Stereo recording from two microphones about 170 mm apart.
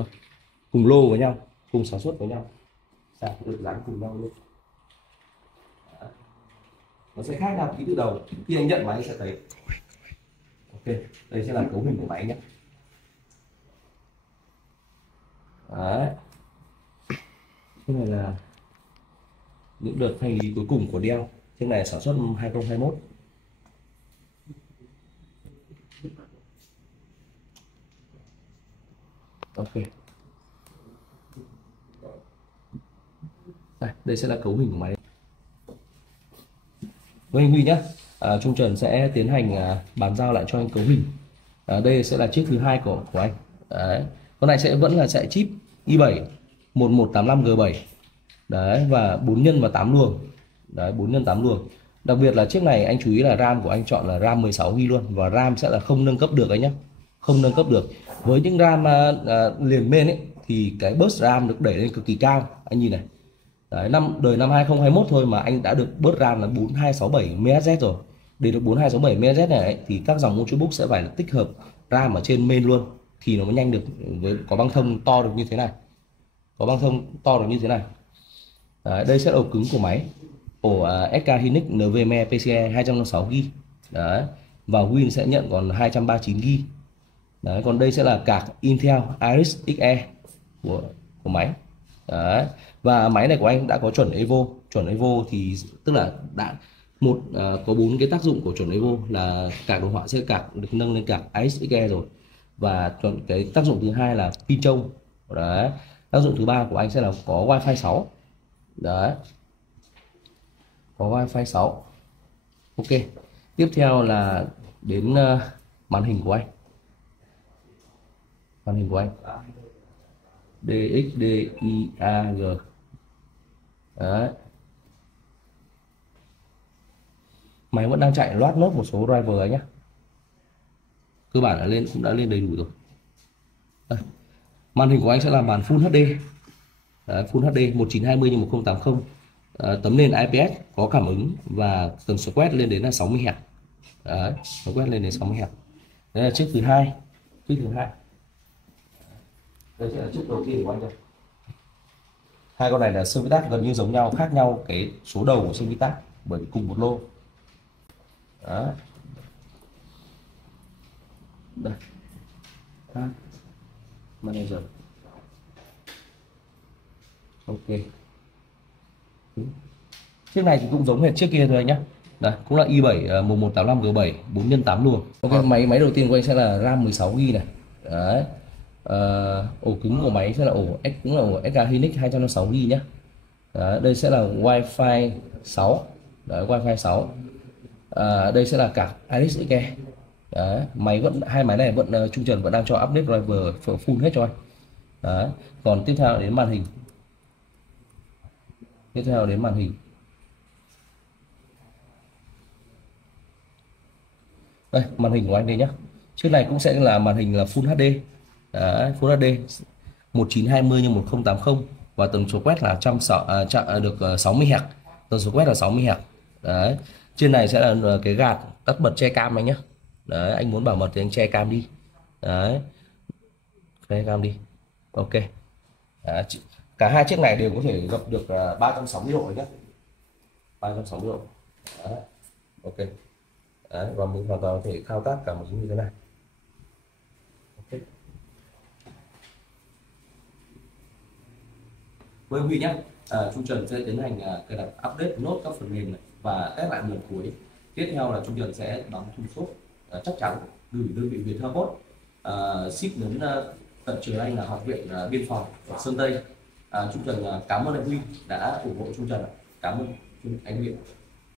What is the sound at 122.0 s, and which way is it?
Speech, 55° left (ahead or behind).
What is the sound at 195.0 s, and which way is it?
Speech, 55° left (ahead or behind).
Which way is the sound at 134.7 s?
65° left (ahead or behind).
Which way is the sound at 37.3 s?
50° left (ahead or behind).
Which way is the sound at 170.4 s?
60° left (ahead or behind).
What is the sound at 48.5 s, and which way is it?
A man's voice, 75° left (ahead or behind).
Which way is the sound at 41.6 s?
60° left (ahead or behind).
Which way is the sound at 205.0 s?
60° left (ahead or behind).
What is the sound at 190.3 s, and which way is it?
Speech, 60° left (ahead or behind).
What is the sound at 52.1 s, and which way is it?
Speech, 65° left (ahead or behind).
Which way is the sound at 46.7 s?
70° left (ahead or behind).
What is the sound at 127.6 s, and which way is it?
Speech, 55° left (ahead or behind).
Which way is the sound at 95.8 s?
60° left (ahead or behind).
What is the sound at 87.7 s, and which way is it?
Speech, 65° left (ahead or behind).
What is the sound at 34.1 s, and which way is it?
Speech, 60° left (ahead or behind).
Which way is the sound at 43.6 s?
70° left (ahead or behind).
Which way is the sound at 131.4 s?
80° left.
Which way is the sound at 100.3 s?
60° left (ahead or behind).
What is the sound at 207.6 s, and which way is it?
Speech, 70° left (ahead or behind).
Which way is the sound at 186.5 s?
65° left (ahead or behind).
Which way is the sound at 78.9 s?
65° left (ahead or behind).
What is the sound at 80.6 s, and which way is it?
Speech, 65° left (ahead or behind).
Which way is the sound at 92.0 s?
65° left (ahead or behind).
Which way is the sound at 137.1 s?
65° left (ahead or behind).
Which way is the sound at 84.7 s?
70° left (ahead or behind).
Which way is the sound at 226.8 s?
50° left (ahead or behind).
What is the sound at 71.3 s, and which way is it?
A man's voice, 70° left (ahead or behind).